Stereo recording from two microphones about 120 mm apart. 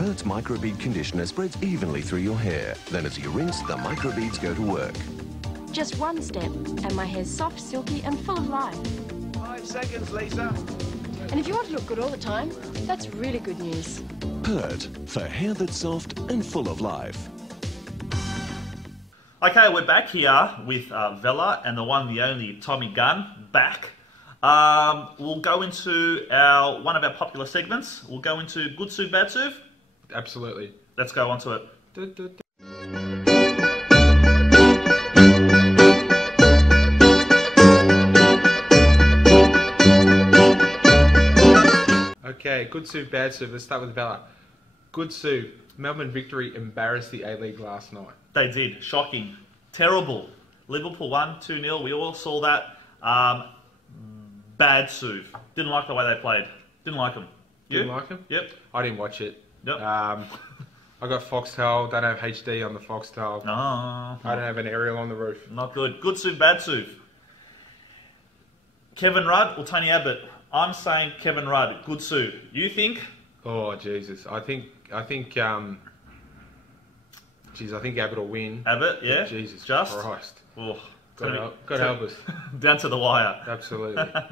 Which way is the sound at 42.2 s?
15° right (ahead or behind).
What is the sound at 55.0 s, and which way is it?
Speech, 30° left (ahead or behind).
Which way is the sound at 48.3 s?
35° left (ahead or behind).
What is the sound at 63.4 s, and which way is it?
Speech, 30° left (ahead or behind).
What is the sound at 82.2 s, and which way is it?
Speech, 35° left (ahead or behind).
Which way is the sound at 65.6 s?
35° left (ahead or behind).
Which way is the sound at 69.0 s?
40° left (ahead or behind).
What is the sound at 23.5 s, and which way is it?
Speech, 35° left (ahead or behind).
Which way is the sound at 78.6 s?
35° left (ahead or behind).